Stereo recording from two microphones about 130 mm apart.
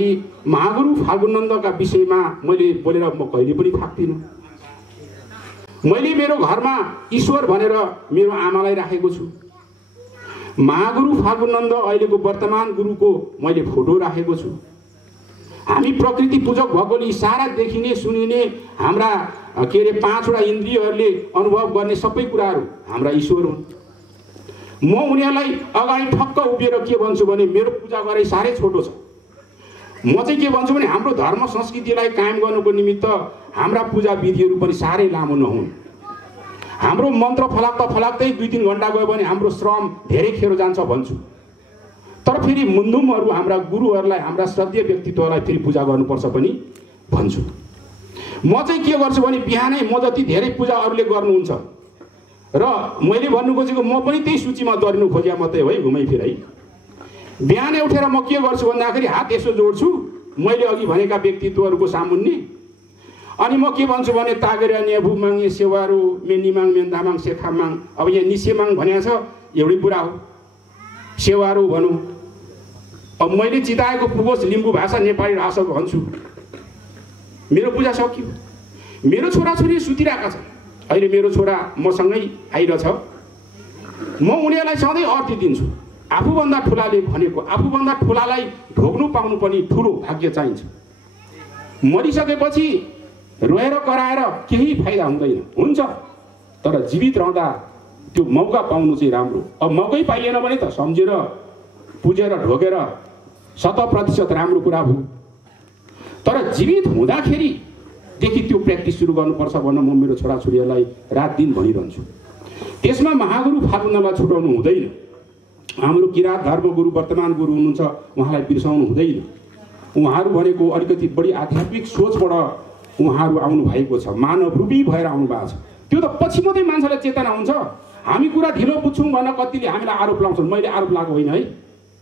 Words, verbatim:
महागुरु फाल्गुनन्दका विषयमा मैले बोलेर म कहिले पनि थाक्दिनँ। मैले मेरो घरमा ईश्वर भनेर मेरो आमालाई राखेको छु। महागुरु फाल्गुनन्द अहिलेको वर्तमान गुरुको मैले फोटो राखेको छु। हामी प्रकृति पूजक भएकोले इसारा देखिने सुनिने हाम्रा के अरे पाँचवटा इन्द्रियहरूले अनुभव गर्ने सबै कुराहरू हाम्रा ईश्वर हुन्। म उनीहरूलाई अगाडि ठक्क उभिएर के भन्छु भने मेरो पूजा गरे साह्रै छोटो छ। म चाहिँ के भन्छु भने हाम्रो धर्म संस्कृतिलाई कायम गर्नुको निमित्त हाम्रा पूजा विधिहरू पनि साह्रै लामो नहुन्। हाम्रो मन्त्र फलाक्दा फलाक्दै दुई तिन घन्टा गयो भने हाम्रो श्रम धेरै खेर जान्छ भन्छु। तर फेरि मुन्दुमहरू हाम्रा गुरुहरूलाई हाम्रा श्रद्धेय व्यक्तित्वलाई फेरि पूजा गर्नुपर्छ पनि भन्छु। म चाहिँ के गर्छु भने बिहानै म जति धेरै पूजा अरूले गर्नुहुन्छ र मैले भन्नु खोजेको म पनि त्यही सूचीमा दर्नु खोजे मात्रै है घुमै फिरै। बिहानै उठेर म के गर्छु भन्दाखेरि हात यसो जोड्छु मैले अघि भनेका व्यक्तित्वहरूको सामुन्ने, अनि म के भन्छु भने तागेर नेभुमाङ सेवारो मेनिमाङ मेन्दामाङ सेखामाङ। अब यहाँ निसेमाङ भनेको छ एउटै कुरा हो, सेवारो भनौँ। अब मैले चिताएको पुगोस् लिम्बू भाषा नेपाली भाषा भन्छु, मेरो पूजा सक्यो। मेरो छोराछोरी सुतिरहेका छन्। अहिले मेरो छोरा मसँगै आइरहेछ। म उनीहरूलाई सधैँ अर्ती दिन्छु। आफूभन्दा ठुलाले भनेको आफूभन्दा ठुलालाई ढोग्नु पाउनु पनि ठुलो भाग्य चाहिन्छ। मरिसकेपछि रोएर कराएर केही फाइदा हुँदैन, हुन्छ, तर जीवित रहँदा त्यो मौका पाउनु चाहिँ राम्रो। अब मौकै पाइएन भने त सम्झेर पुजेर ढोगेर शत प्रतिशत राम्रो कुरा भयो, तर जीवित हुँदाखेरिदेखि त्यो प्र्याक्टिस सुरु गर्नुपर्छ भनेर म मेरो छोराछोरीहरूलाई रात दिन भनिरहन्छु। त्यसमा महागुरु फाल्गुनलाई छुटाउनु हुँदैन। हाम्रो किराँत धर्मगुरु वर्तमान गुरु हुनुहुन्छ, उहाँलाई बिर्साउनु हुँदैन। उहाँहरू भनेको अलिकति बढी आध्यात्मिक सोचबाट उहाँहरू आउनु भएको छ, मानव रूपी भएर आउनु भएको छ। त्यो त पछि मात्रै मान्छेलाई चेतना हुन्छ। हामी कुरा ढिलो बुझ्छौँ भनेर कतिले हामीलाई आरोप लाउँछन्। मैले आरोप लगाएको होइन है।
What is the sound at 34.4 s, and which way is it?
A man's voice, 25° right (ahead or behind).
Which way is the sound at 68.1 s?
25° right (ahead or behind).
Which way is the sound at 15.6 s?
20° right (ahead or behind).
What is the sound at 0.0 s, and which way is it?
A man's voice, 25° right (ahead or behind).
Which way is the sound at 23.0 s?
25° right (ahead or behind).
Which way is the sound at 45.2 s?
25° right (ahead or behind).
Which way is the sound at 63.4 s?
25° right (ahead or behind).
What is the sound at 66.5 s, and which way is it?
A man's voice, 80° right.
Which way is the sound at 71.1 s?
25° right (ahead or behind).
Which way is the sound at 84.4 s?
25° right (ahead or behind).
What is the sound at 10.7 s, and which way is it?
A man's voice, 20° right (ahead or behind).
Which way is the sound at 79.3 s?
25° right (ahead or behind).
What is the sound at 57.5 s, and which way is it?
A man's voice, 25° right (ahead or behind).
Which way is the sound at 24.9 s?
20° right (ahead or behind).